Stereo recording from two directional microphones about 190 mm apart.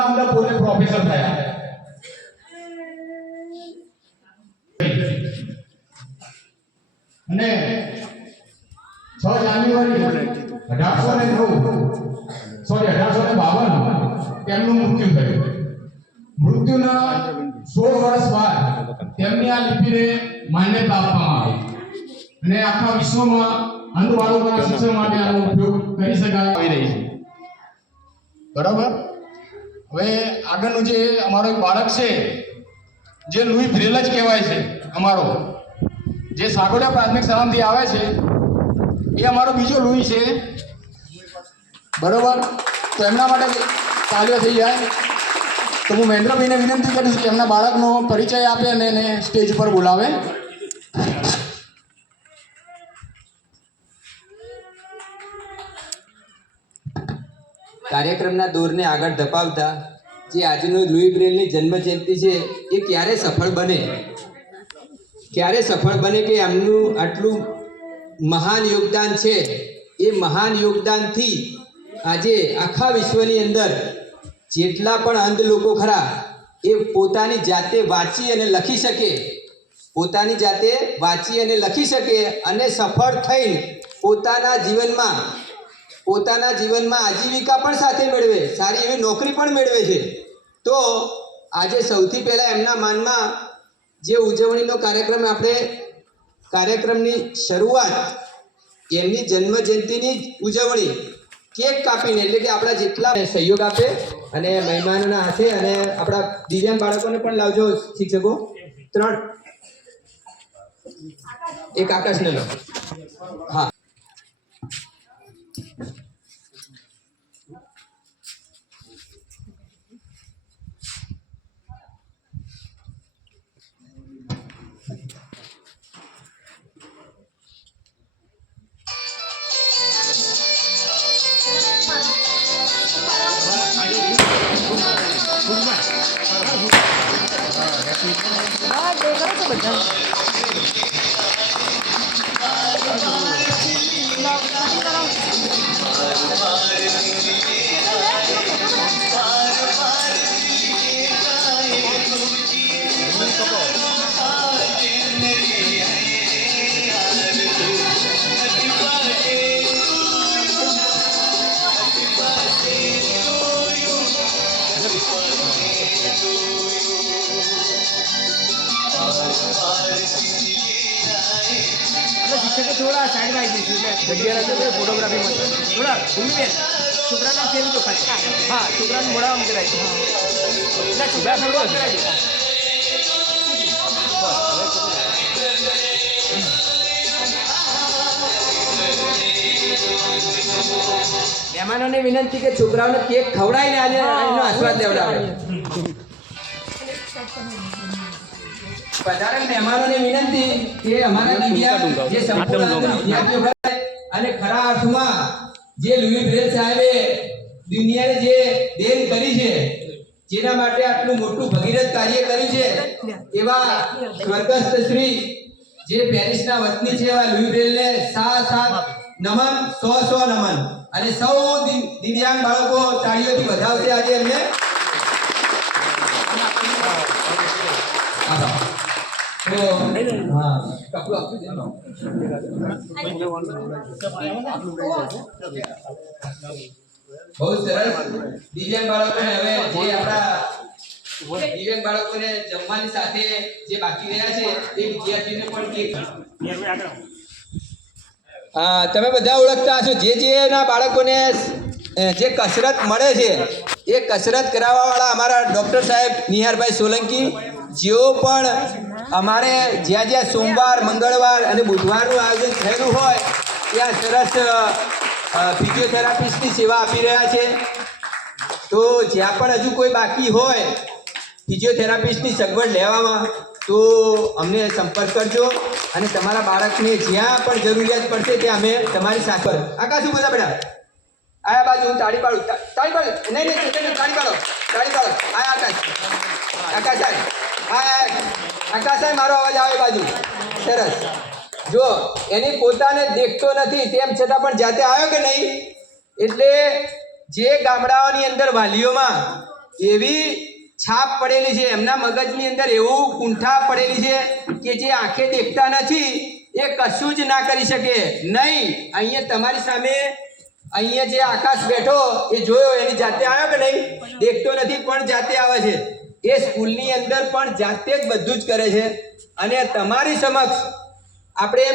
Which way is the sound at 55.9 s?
10° left (ahead or behind).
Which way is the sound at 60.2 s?
5° left (ahead or behind).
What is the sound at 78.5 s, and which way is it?
A man's voice, 10° left (ahead or behind).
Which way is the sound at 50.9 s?
5° left (ahead or behind).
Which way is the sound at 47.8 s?
5° left (ahead or behind).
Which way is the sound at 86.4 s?
40° left (ahead or behind).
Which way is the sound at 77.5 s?
25° left (ahead or behind).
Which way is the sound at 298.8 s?
10° left (ahead or behind).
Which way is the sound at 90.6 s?
20° left (ahead or behind).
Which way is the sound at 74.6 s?
10° left (ahead or behind).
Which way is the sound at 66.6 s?
45° left (ahead or behind).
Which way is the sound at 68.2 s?
10° left (ahead or behind).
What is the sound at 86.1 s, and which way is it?
A man's voice, 20° left (ahead or behind).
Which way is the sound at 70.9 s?
45° left (ahead or behind).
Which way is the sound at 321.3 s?
10° left (ahead or behind).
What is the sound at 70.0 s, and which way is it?
A man's voice, 10° left (ahead or behind).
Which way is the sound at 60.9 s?
10° left (ahead or behind).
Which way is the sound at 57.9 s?
10° left (ahead or behind).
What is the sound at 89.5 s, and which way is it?
A man's voice, 40° left (ahead or behind).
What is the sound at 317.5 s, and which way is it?
A man's voice, 10° left (ahead or behind).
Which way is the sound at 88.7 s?
40° left (ahead or behind).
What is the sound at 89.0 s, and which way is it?
A man's voice, 20° left (ahead or behind).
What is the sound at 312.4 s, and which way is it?
A man's voice, 10° left (ahead or behind).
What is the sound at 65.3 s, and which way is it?
A man's voice, 10° left (ahead or behind).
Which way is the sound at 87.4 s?
20° left (ahead or behind).